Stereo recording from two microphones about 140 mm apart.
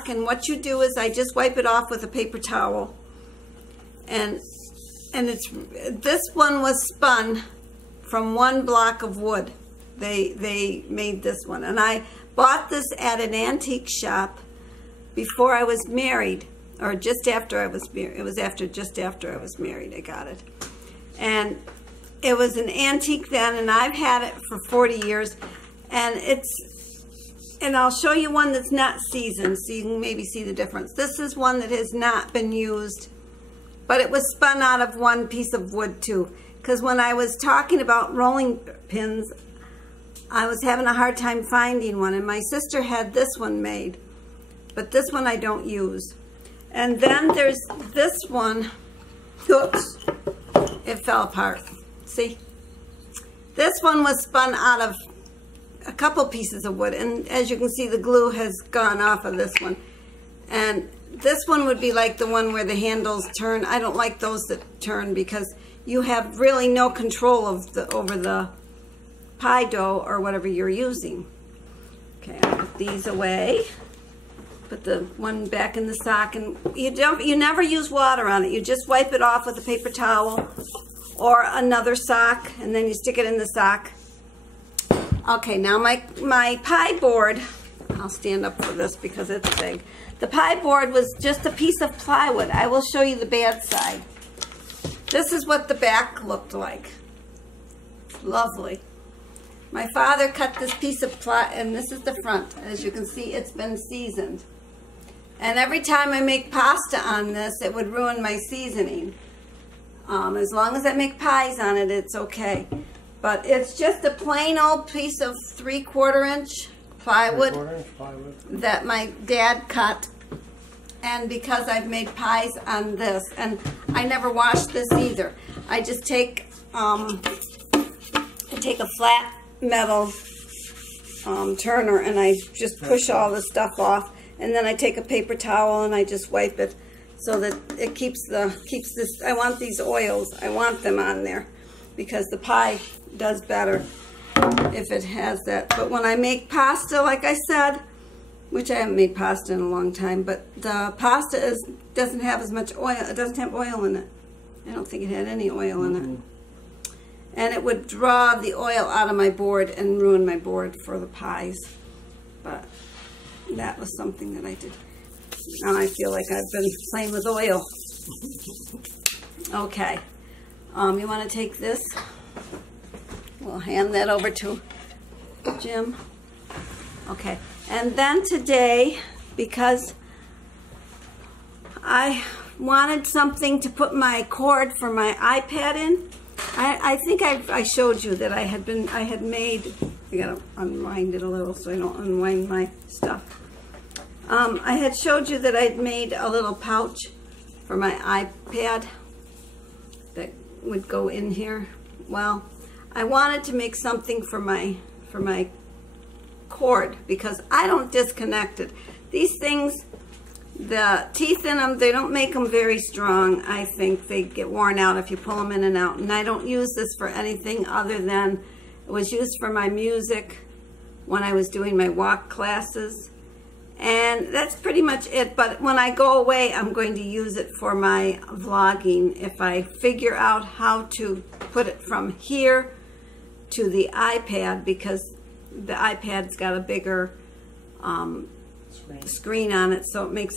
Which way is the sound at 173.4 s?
Centre (ahead or behind).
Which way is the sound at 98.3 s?
Centre (ahead or behind).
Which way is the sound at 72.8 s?
5° left (ahead or behind).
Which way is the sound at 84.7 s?
15° left (ahead or behind).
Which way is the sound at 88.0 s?
Centre (ahead or behind).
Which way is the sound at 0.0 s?
Centre (ahead or behind).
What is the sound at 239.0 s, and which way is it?
A woman's voice, 10° left (ahead or behind).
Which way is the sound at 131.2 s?
Centre (ahead or behind).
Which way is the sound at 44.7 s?
Centre (ahead or behind).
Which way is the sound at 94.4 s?
20° left (ahead or behind).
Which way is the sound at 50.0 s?
20° left (ahead or behind).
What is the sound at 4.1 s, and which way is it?
A woman's voice, centre (ahead or behind).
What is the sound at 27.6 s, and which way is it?
A woman's voice, centre (ahead or behind).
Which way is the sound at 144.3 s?
20° left (ahead or behind).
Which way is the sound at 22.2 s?
Centre (ahead or behind).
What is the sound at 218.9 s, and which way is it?
A woman's voice, 10° left (ahead or behind).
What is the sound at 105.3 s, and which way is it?
A woman's voice, centre (ahead or behind).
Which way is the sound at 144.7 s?
Centre (ahead or behind).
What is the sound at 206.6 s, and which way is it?
A woman's voice, 5° left (ahead or behind).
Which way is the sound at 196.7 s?
5° left (ahead or behind).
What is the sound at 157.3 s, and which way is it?
A woman's voice, centre (ahead or behind).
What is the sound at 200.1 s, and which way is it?
A woman's voice, 5° left (ahead or behind).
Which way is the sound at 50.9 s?
Centre (ahead or behind).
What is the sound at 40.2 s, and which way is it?
A woman's voice, centre (ahead or behind).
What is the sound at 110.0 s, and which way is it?
A woman's voice, centre (ahead or behind).